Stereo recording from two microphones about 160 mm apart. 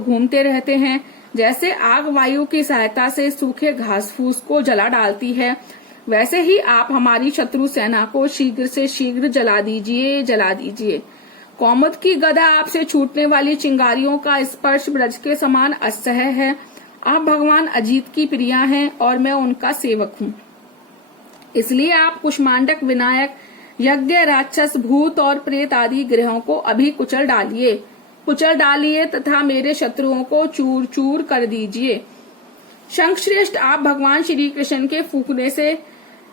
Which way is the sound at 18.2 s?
65° left (ahead or behind).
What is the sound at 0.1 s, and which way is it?
A woman's voice, 65° left (ahead or behind).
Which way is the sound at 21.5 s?
75° left (ahead or behind).